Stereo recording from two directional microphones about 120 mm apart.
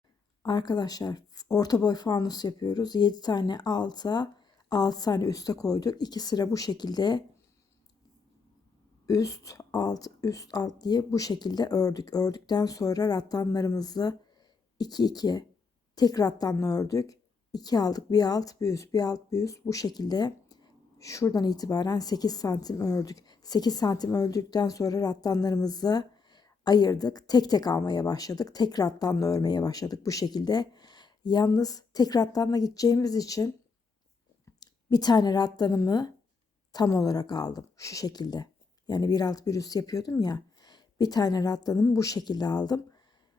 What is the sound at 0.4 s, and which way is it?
A woman's voice, 35° left (ahead or behind).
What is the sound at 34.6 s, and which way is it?
A woman's voice, 35° left (ahead or behind).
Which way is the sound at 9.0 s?
30° left (ahead or behind).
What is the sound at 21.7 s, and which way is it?
A woman's voice, 35° left (ahead or behind).